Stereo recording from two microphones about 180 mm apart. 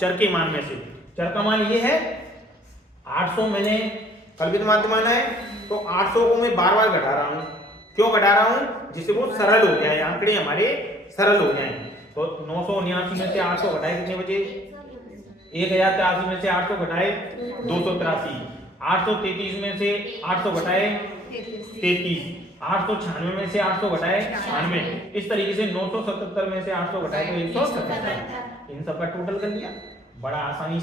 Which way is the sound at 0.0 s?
10° left (ahead or behind).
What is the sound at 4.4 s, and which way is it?
A man's voice, 15° left (ahead or behind).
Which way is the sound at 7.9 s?
20° left (ahead or behind).